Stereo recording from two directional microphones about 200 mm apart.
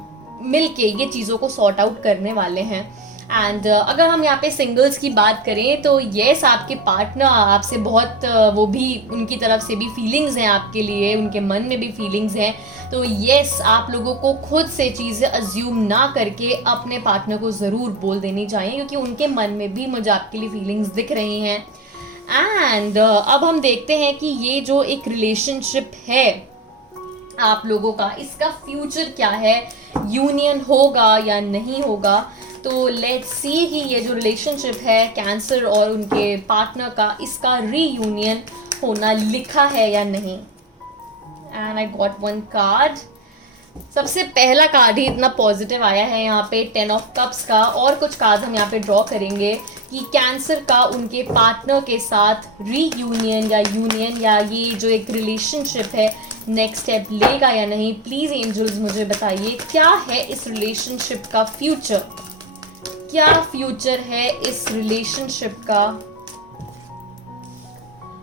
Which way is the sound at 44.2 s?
45° right (ahead or behind).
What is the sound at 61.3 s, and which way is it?
A woman's voice, 40° right (ahead or behind).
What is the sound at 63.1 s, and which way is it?
A woman's voice, 40° right (ahead or behind).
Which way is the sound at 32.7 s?
45° right (ahead or behind).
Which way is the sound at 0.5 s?
40° right (ahead or behind).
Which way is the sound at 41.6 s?
50° right (ahead or behind).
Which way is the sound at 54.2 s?
40° right (ahead or behind).